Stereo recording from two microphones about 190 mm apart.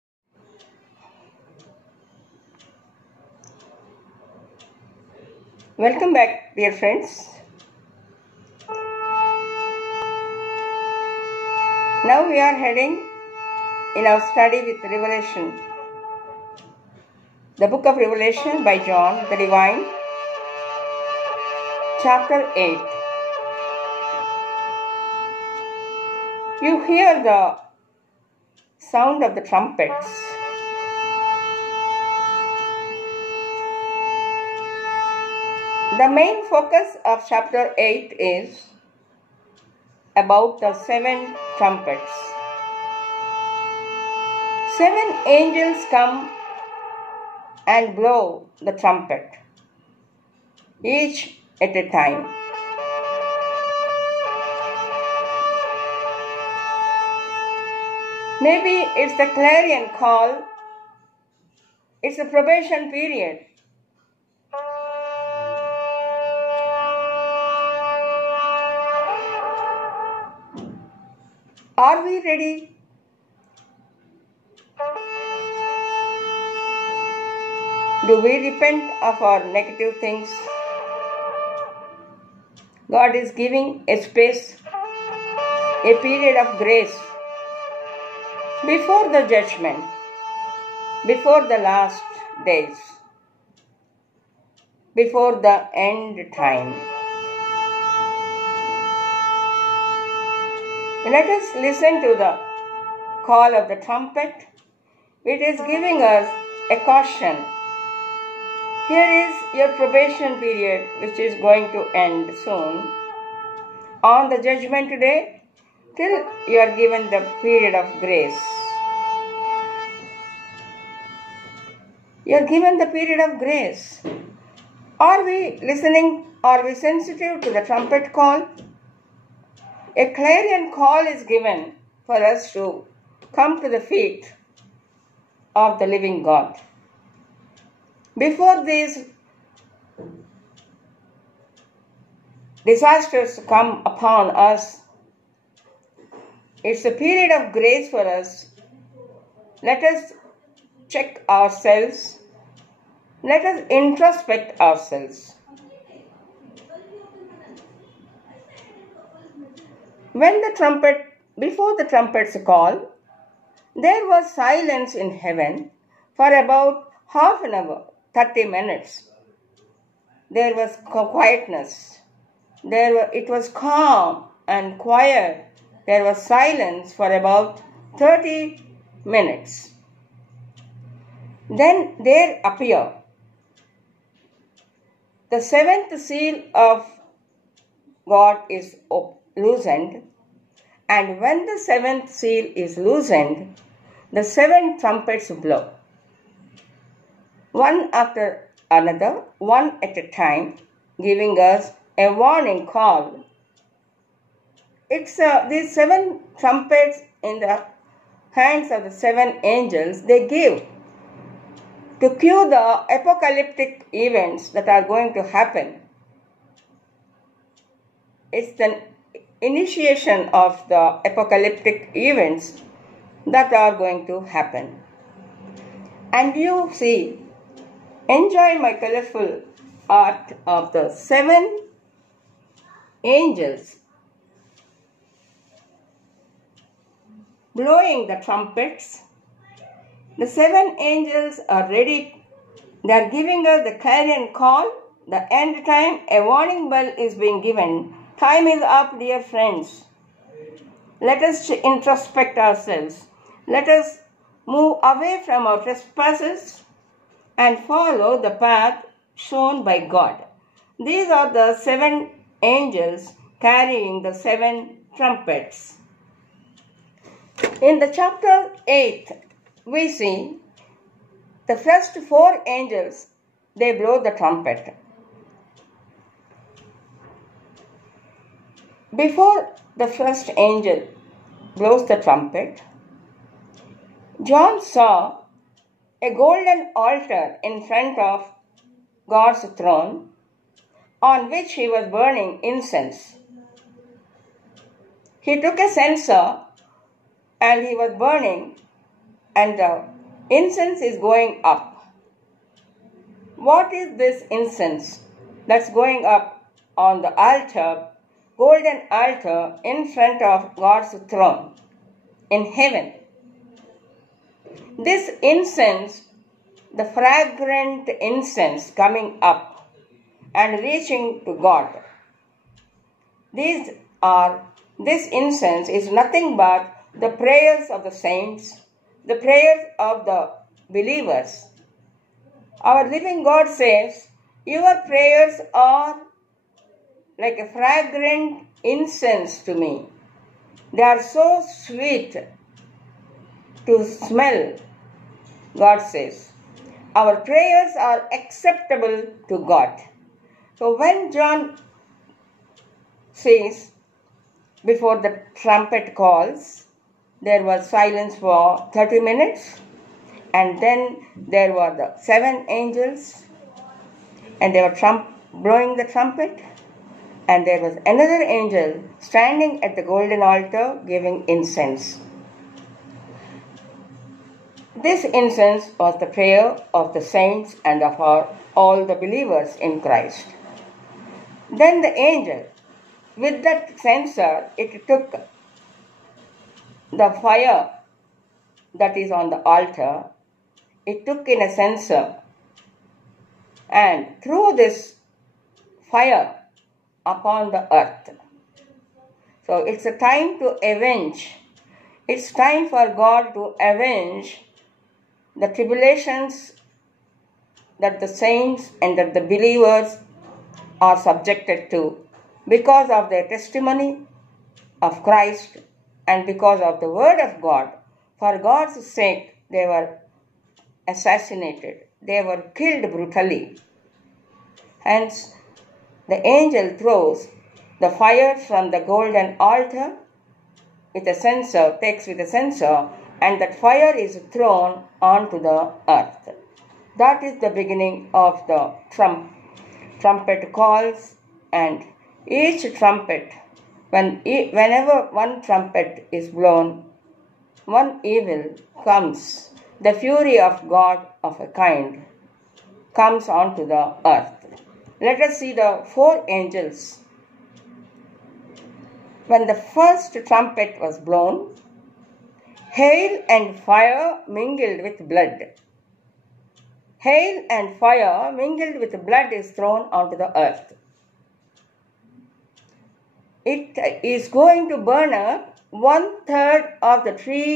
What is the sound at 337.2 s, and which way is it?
Speech, 5° left (ahead or behind).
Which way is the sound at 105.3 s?
5° left (ahead or behind).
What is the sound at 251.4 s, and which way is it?
Speech, 20° left (ahead or behind).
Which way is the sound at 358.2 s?
Centre (ahead or behind).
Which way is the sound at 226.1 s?
10° left (ahead or behind).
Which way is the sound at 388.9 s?
Centre (ahead or behind).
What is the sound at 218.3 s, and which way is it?
A woman's voice, centre (ahead or behind).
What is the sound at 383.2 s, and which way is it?
Speech, 5° left (ahead or behind).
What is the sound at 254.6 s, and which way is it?
Speech, 15° left (ahead or behind).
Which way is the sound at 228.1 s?
5° left (ahead or behind).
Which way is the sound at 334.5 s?
5° left (ahead or behind).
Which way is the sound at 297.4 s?
5° left (ahead or behind).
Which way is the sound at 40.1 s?
Centre (ahead or behind).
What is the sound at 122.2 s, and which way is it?
A woman's voice, centre (ahead or behind).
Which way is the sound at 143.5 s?
Centre (ahead or behind).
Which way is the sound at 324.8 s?
5° left (ahead or behind).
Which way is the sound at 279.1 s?
5° left (ahead or behind).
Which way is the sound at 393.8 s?
Centre (ahead or behind).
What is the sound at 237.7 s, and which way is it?
Speech, 20° left (ahead or behind).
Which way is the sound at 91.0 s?
Centre (ahead or behind).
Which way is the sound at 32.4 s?
20° right (ahead or behind).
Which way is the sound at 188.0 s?
Centre (ahead or behind).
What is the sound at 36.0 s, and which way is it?
Speech, centre (ahead or behind).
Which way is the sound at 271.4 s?
5° left (ahead or behind).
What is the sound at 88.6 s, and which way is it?
Speech, centre (ahead or behind).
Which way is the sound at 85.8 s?
Centre (ahead or behind).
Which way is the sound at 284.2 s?
Centre (ahead or behind).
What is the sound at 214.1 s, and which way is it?
Speech, centre (ahead or behind).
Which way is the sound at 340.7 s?
Centre (ahead or behind).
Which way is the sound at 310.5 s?
Centre (ahead or behind).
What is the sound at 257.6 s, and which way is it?
Speech, 20° left (ahead or behind).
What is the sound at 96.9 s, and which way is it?
Wind instrument, 15° left (ahead or behind).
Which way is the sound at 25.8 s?
20° right (ahead or behind).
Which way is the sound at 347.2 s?
60° left (ahead or behind).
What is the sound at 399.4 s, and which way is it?
Speech, centre (ahead or behind).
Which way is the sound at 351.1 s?
Centre (ahead or behind).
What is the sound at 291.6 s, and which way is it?
A woman's voice, centre (ahead or behind).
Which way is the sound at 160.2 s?
Centre (ahead or behind).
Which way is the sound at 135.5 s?
5° left (ahead or behind).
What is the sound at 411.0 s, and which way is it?
Speech, centre (ahead or behind).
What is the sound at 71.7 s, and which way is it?
Speech, 5° left (ahead or behind).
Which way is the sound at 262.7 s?
20° left (ahead or behind).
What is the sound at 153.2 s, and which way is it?
A woman's voice, centre (ahead or behind).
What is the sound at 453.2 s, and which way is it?
Speech, centre (ahead or behind).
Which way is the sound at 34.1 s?
Centre (ahead or behind).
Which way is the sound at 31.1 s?
20° right (ahead or behind).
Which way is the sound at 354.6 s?
Centre (ahead or behind).